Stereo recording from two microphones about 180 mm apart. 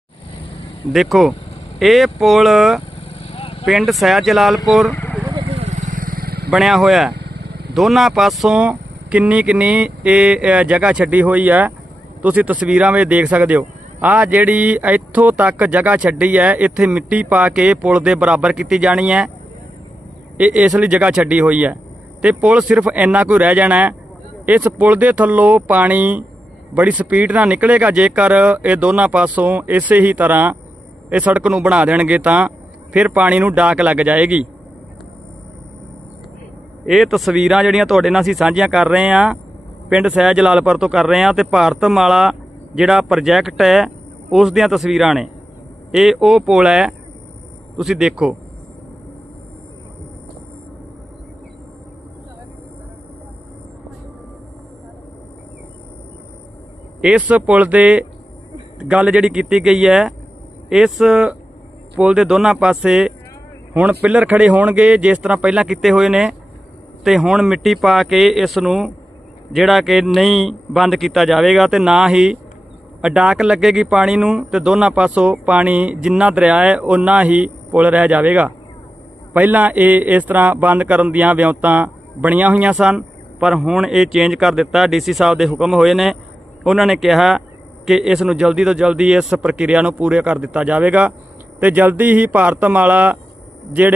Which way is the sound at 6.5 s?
Centre (ahead or behind).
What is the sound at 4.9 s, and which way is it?
Vehicle, 10° left (ahead or behind).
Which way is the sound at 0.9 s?
Centre (ahead or behind).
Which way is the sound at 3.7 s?
Centre (ahead or behind).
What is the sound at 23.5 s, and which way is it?
Speech, 10° right (ahead or behind).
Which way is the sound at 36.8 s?
Centre (ahead or behind).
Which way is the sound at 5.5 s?
40° right (ahead or behind).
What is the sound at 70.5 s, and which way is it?
A man's voice, centre (ahead or behind).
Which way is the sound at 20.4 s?
5° right (ahead or behind).